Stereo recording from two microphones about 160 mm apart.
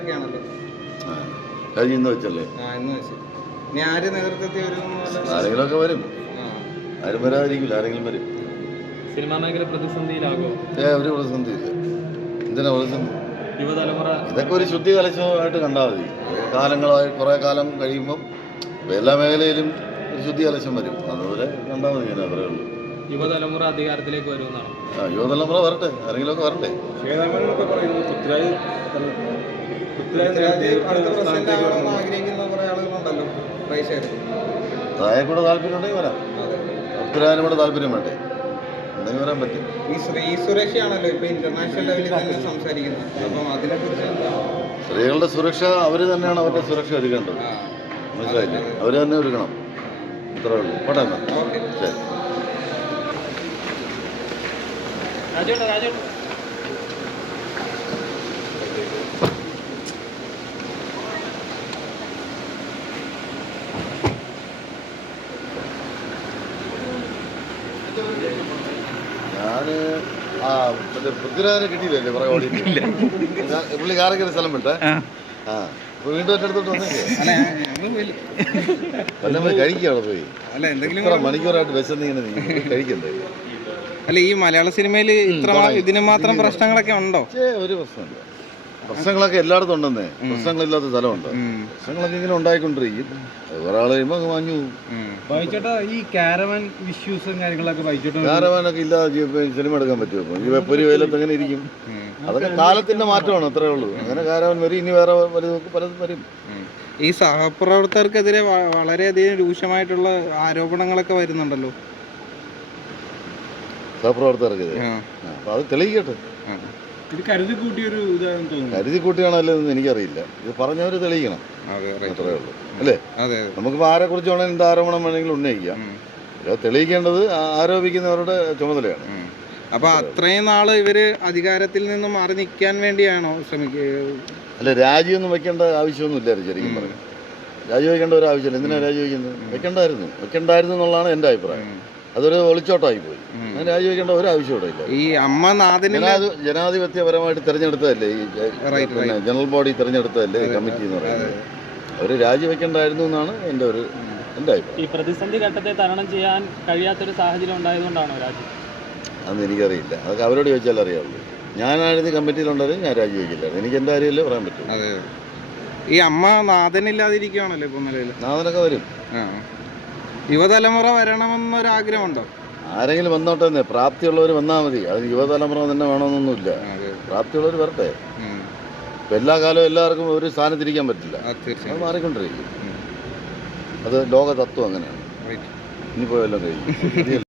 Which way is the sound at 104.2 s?
40° left (ahead or behind).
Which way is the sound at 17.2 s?
30° left (ahead or behind).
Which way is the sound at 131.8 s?
90° left.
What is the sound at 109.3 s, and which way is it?
Speech, 90° left.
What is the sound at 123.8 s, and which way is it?
A man's voice, 45° left (ahead or behind).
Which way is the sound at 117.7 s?
90° left.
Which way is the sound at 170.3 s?
90° left.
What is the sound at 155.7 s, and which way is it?
Speech, 60° right (ahead or behind).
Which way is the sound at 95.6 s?
60° left (ahead or behind).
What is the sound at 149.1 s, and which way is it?
Speech, 40° left (ahead or behind).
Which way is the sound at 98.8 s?
45° left (ahead or behind).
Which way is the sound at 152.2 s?
40° left (ahead or behind).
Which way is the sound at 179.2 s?
40° left (ahead or behind).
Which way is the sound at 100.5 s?
45° left (ahead or behind).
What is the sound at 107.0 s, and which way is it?
Speech, 90° left.